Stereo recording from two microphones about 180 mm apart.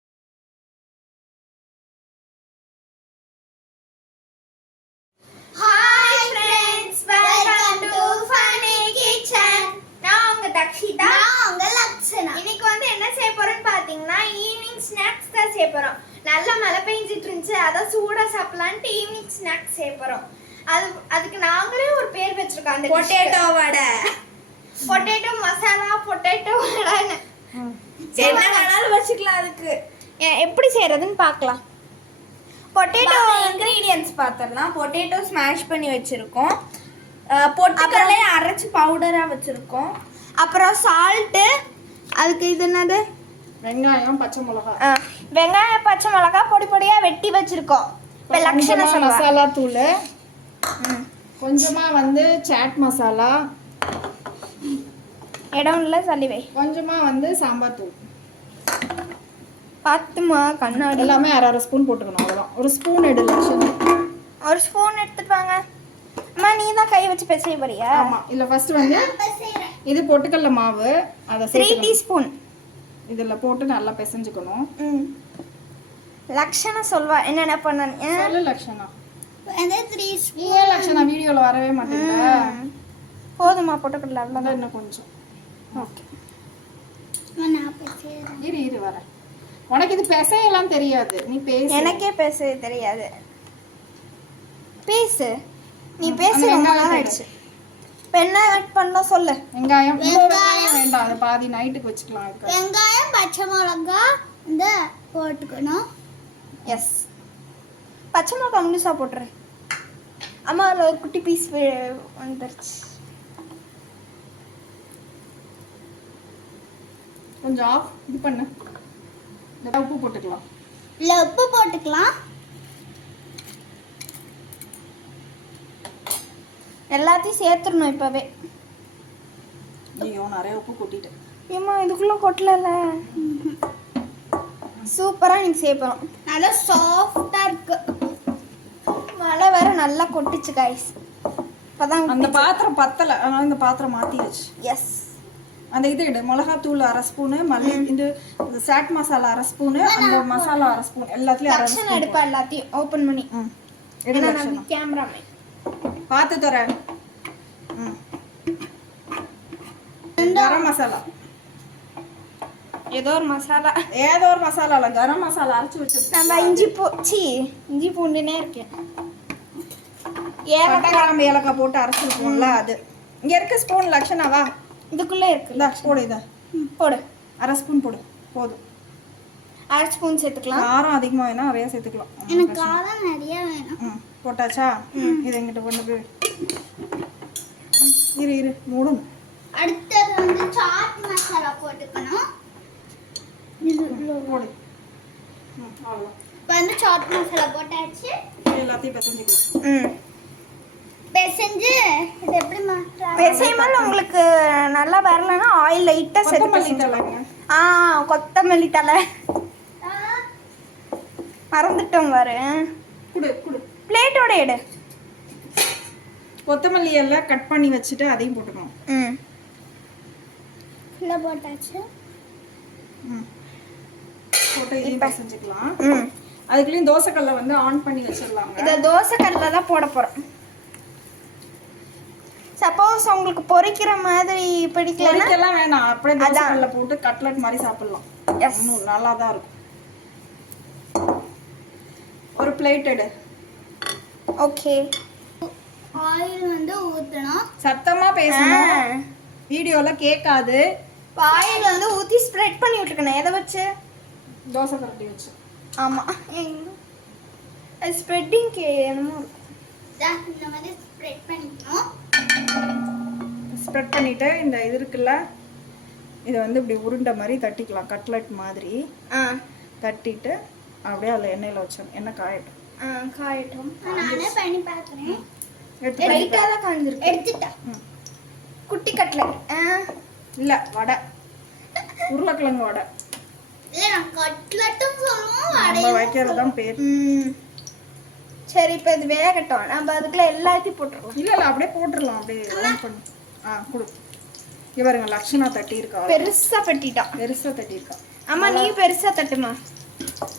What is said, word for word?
நல்லா மழை பெஞ்சிட்டு இருந்துச்சு, அதான் சூடா சாப்பிடலான்ட்டு ஈவினிங் ஸ்நாக்ஸ் செய்ய போறோம். அது அதுக்கு நாங்களே ஒரு பேர் வச்சிருக்கோம், அந்த பொட்டேட்டோ வடை, பொட்டேட்டோ மசாலா, பொட்டேட்டோ வடை, என்ன வேணாலும் வச்சுக்கலாம். அதுக்கு எப்படி செய்யறதுன்னு பார்க்கலாம். Potato ingredients பார்த்தரலாம். பொட்டேட்டோ ஸ்மாஷ் பண்ணி வச்சிருக்கோம், பொட்டுக்கடலை அரைச்சு பவுடரா வச்சிருக்கோம், அப்புறம் சால்ட்டு, அதுக்கு இது என்னது வெங்காயம், பச்சை மிளகாய், வெங்காயம் பச்சை மிளகாய் பொடி பொடியா வெட்டி வச்சிருக்கோம். இப்போ லக்ஷண மசாலா தூள், கொஞ்சமா வந்து சாட் மசாலா, இடம் இல்லை சல்லிவை, கொஞ்சமா வந்து சாம்பார் தூள், பத்துமா கண்ணாடி, எல்லாமே அரை அரை ஸ்பூன் போட்டுக்கணும். அவ்வளோதான். ஒரு ஸ்பூன் எடு லக்ஷன், ஒரு ஸ்பூன் எடுத்துட்டு வாங்க. அம்மா நீ தான் கை வச்சு பேச போறியா? ஆமாம். இல்லை ஃபர்ஸ்ட் வந்து இது பொட்டுக்கடலை மாவு, அதை த்ரீ டீஸ்பூன் இதில் போட்டு நல்லா பிசைஞ்சுக்கணும். ம் லக்ஷனா சொல்வா என்னென்ன பண்ணணும். சொல்லு லக்ஷனா. அந்த த்ரீ ஸ்பூன். ஏ லக்ஷனா வீடியோல வரவே மாட்டேங்குது. போதுமா பொட்டுக்கடலை? அவ்வளவுதான், இன்னும் கொஞ்சம். ஓகே நான் பேசுறேன். இரு இரு வர. உனக்கு இது பேசையெல்லாம் தெரியாது, நீ பேசு. எனக்கே பேச தெரியாது. பேசு, நீ பேசு. ரொம்ப நாள் ஆயிடுச்சு. என்ன ஆட் பண்ண சொல்லு. வெங்காயம் வெங்காயம் வேண்டாம், அது பாதி நைட்டுக்கு வச்சுக்கலாம். அதுக்கு வெங்காயம் பச்சை மிளகாய் இந்த போட்டுக்கணும். எஸ், பச்சை மிளகாய் முழுசா போட்டுறேன். அம்மா ஒரு குட்டி பீஸ் வந்துருச்சு. கொஞ்சம் ஆஃப் இது பண்ணு. இந்த உப்பு போட்டுக்கலாம். இல்லை உப்பு போட்டுக்கலாம். எல்லாத்தையும் சேர்த்துடணும் இப்போவே. ஐயோ நிறைய உப்பு கொட்டிட்டேன். ஏம்மா இதுக்குள்ளே கொட்டல. சூப்பராக நீங்கள் சேர்ப்போம். நல்லா சாஃப்டாக இருக்கு. மழை வேற நல்லா கொட்டுச்சு கைஸ். அப்போதான் அந்த பாத்திரம் பத்தலை, அதனால இந்த பாத்திரம் மாற்றிடுச்சு. எஸ், அந்த இது எடு. மிளகாத்தூள் அரை ஸ்பூனு, மல்லி இது சாட் மசாலா அரை ஸ்பூனு, அந்த மசாலா அரை ஸ்பூன், எல்லாத்துலேயும் அரை ஸ்பூன் எடுப்பா. எல்லாத்தையும் ஓப்பன் பண்ணி எடுக்கலாம். கேமராமேன் பார்த்து தரேன். கரம் மசாலா ஏதோ ஒரு மசாலா ஏதோ ஒரு மசாலாவில் கரம் மசாலா அரைச்சி வச்சு நம்ம இஞ்சி பூச்சி இஞ்சி பூண்டுனே இருக்கேன். ஏலக்காய் கிராம்பு ஏலக்காய் போட்டு அரைச்சிருப்போம்ல அது இங்கே இருக்க ஸ்பூன் லட்சணாவா இதுக்குள்ளே இருக்குல்ல போடு. இதை போடு, அரை ஸ்பூன் போடு போதும். அரை ஸ்பூன் சேர்த்துக்கலாம். காரம் அதிகமாக வேணால் நிறையா சேர்த்துக்கலாம். எனக்கு காரம் நிறையா வேணும். ம் போட்டாச்சா? ம் இதை எங்கிட்ட கொண்டு போய் இரு இரு மூடும். அடுத்தது வந்து சாட் மசாலா போட்டுக்கணும். இது போடு. ம் அவ்வளோ இப்போ வந்து சாட் மசாலா போட்டாச்சு. எல்லாத்தையும் பிசைஞ்சிக்கலாம். ம் பிசைஞ்சு இது எப்படிமா பிசையும்போது உங்களுக்கு நல்லா வரலன்னா ஆயில் லைட்டாக சேர்த்து. ஆ கொத்தமல்லி தலை மறந்துட்டோம் பாரு. குடு குடு பிளேட்டோட எடு. கொத்தமல்லி எல்லாம் கட் பண்ணி வச்சுட்டு அதையும் போட்டுக்கணும். ம் ஃபுல்லாக போட்டாச்சு. ம் போட்டு இதையும் பிசைஞ்சிக்கலாம். ம் அதுக்குள்ளேயும் தோசைக்கல்லை வந்து ஆன் பண்ணி வச்சிடலாங்க. இதை தோசைக்கல்ல தான் போட போகிறோம். சப்போஸ் உங்களுக்கு பொரிக்கிற மாதிரி பிடிக்கலன்னா வேணாம், அப்படியே தோசைக்கல்ல போட்டு கட்லட் மாதிரி சாப்பிடலாம். எஸ் நல்லா தான் இருக்கும். ஒரு பிளேட் எடு. ஓகே ஆயில் வந்து ஊத்தணும். சத்தமா பேசணும், வீடியோல கேட்காது. ஆயில் வந்து ஊத்தி ஸ்ப்ரெட் பண்ணி விட்டுக்கணும். எதை வச்சு? தோசை கரண்டி வச்சு. ஆமா ஸ்ப்ரெட்டிங் என்னமோ இருக்கும். இந்த மாதிரி ஸ்ப்ரெட் பண்ணிக்கணும். ஸ்ப்ரெட் பண்ணிட்டு இந்த இது இருக்குல்ல இதை வந்து இப்படி உருண்டை மாதிரி தட்டிக்கலாம். கட்லட் மாதிரி தட்டிட்டு அப்படியே அதில் எண்ணெயில் வச்சோம். எண்ணெய் காயட்டும். ஆ காயட்டும். நானே பண்ணி பார்க்குறேன். எடுத்து லைட்டாக தான் காஞ்சிருக்கு. எடுத்துட்டேன். குட்டி கட்லட். ஆ இல்லை வடை, உருளைக்கிழங்கு வடை. இல்லை நான் கட்லட்டும் சொல்லுவோம், வடை வைக்கிறது தான் பேர். ம் சரி இப்போ இது வேகட்டும். நம்ம அதுக்குள்ள எல்லாத்தையும் போட்டுடலாம். இல்லை இல்லை அப்படியே போட்டுடலாம். அப்படியே ரவுண்ட் பண்ணி ஆ கொடு. இவருங்க லட்சணா தட்டி இருக்கா. பெருசாக தட்டிட்டா. பெருசாக தட்டியிருக்கா. ஆமாம் நீ பெருசாக தட்டுமா.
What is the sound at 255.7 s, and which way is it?
A woman's voice, 15° right (ahead or behind).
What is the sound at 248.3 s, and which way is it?
A woman's voice, 10° right (ahead or behind).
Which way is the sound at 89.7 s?
65° left (ahead or behind).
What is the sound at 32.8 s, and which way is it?
A woman's voice, 15° right (ahead or behind).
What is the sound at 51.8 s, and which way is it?
A woman's voice, 55° left (ahead or behind).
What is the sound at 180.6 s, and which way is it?
A woman's voice, 75° left (ahead or behind).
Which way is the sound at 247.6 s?
50° left (ahead or behind).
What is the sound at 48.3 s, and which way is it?
A woman's voice, 5° right (ahead or behind).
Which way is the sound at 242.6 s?
70° left (ahead or behind).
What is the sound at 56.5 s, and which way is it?
A woman's voice, 45° left (ahead or behind).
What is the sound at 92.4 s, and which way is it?
A woman's voice, 15° right (ahead or behind).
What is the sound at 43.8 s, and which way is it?
A woman's voice, 55° left (ahead or behind).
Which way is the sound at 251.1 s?
15° right (ahead or behind).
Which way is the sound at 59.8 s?
10° right (ahead or behind).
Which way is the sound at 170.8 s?
60° left (ahead or behind).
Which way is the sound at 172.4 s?
60° left (ahead or behind).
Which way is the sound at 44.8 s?
10° right (ahead or behind).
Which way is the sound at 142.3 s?
70° left (ahead or behind).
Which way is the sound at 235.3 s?
60° left (ahead or behind).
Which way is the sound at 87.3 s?
40° left (ahead or behind).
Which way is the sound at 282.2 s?
45° left (ahead or behind).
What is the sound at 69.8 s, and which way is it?
A woman's voice, 50° left (ahead or behind).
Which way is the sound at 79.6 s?
40° left (ahead or behind).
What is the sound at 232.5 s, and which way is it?
A woman's voice, 20° right (ahead or behind).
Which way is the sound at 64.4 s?
10° right (ahead or behind).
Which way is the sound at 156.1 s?
70° left (ahead or behind).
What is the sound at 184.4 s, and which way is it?
A woman's voice, 70° left (ahead or behind).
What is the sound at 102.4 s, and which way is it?
A child's voice, 20° left (ahead or behind).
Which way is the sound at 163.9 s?
70° left (ahead or behind).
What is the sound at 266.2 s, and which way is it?
Speech, 60° left (ahead or behind).